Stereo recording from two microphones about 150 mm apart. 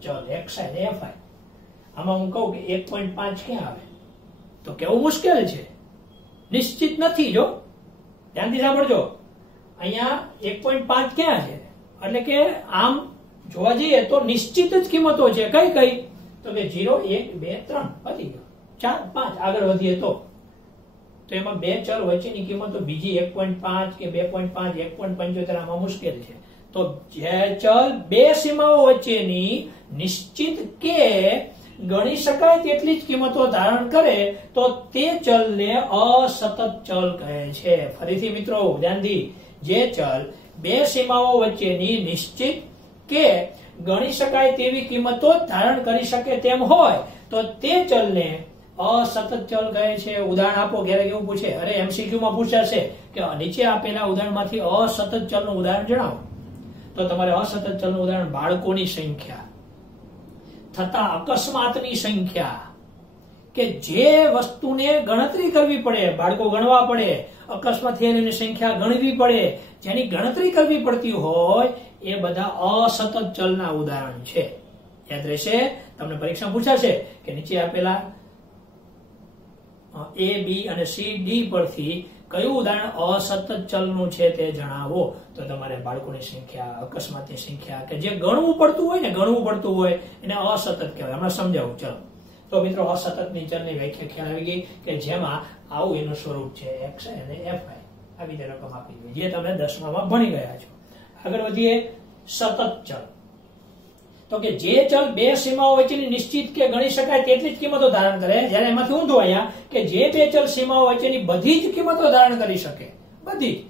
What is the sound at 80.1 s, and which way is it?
Speech, 15° left (ahead or behind).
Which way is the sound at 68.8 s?
15° left (ahead or behind).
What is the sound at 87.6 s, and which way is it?
Speech, 15° left (ahead or behind).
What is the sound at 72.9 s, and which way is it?
Speech, 5° left (ahead or behind).